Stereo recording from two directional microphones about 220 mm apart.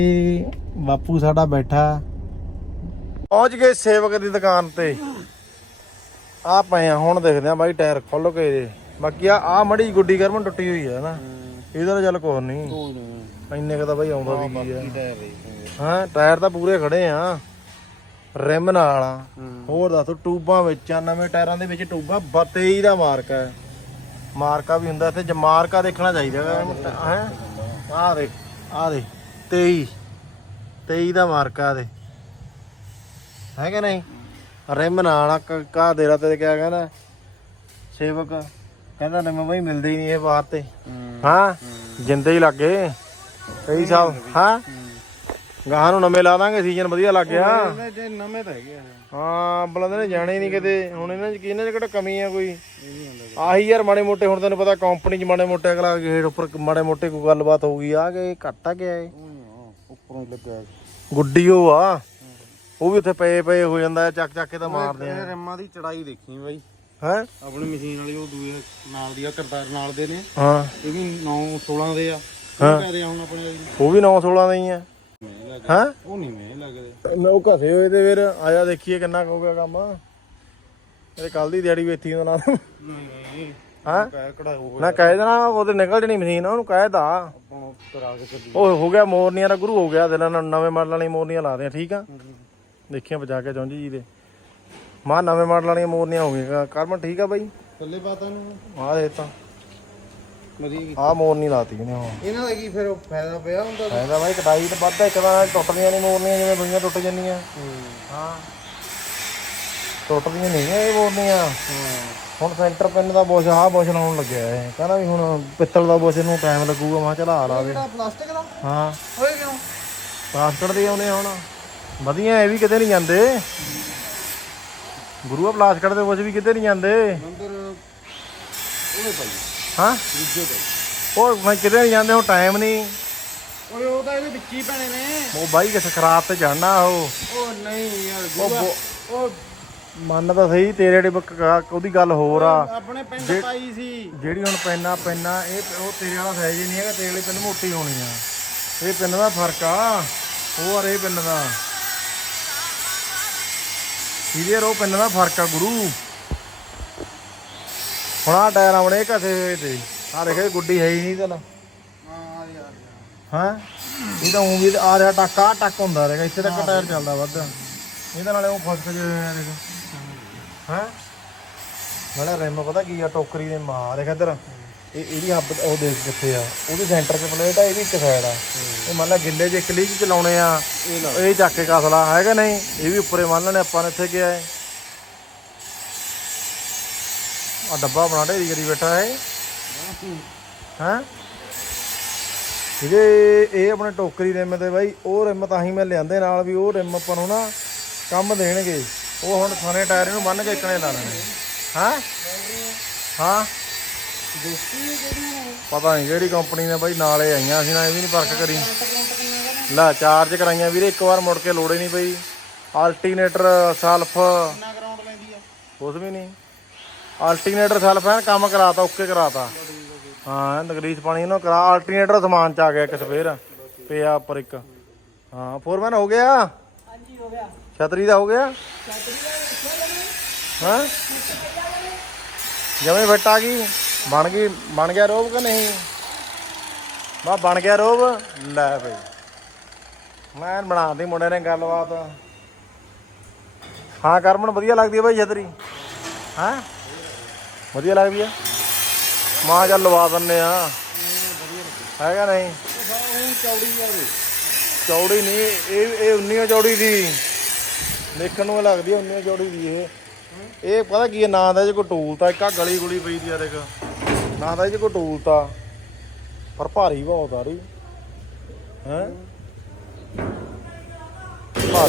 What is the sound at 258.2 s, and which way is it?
Speech, centre (ahead or behind).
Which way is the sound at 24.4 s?
Centre (ahead or behind).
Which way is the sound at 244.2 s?
5° left (ahead or behind).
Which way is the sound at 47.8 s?
15° right (ahead or behind).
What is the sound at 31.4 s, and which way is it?
A man's voice, 15° left (ahead or behind).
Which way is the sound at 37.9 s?
10° left (ahead or behind).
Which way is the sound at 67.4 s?
30° right (ahead or behind).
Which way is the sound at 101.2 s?
10° left (ahead or behind).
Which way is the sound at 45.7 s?
Centre (ahead or behind).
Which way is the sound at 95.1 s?
5° right (ahead or behind).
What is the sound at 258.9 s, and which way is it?
Speech, 35° left (ahead or behind).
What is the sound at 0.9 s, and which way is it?
Speech, 30° left (ahead or behind).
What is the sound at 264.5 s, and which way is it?
Speech, 15° right (ahead or behind).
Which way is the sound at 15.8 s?
5° right (ahead or behind).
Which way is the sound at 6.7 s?
5° right (ahead or behind).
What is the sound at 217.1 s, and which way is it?
Speech, centre (ahead or behind).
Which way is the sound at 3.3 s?
Centre (ahead or behind).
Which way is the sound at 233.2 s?
15° right (ahead or behind).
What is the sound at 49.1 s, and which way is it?
A man's voice, 10° left (ahead or behind).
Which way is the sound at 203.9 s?
Centre (ahead or behind).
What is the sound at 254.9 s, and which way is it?
Speech, centre (ahead or behind).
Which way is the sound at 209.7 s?
Centre (ahead or behind).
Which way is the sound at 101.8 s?
Centre (ahead or behind).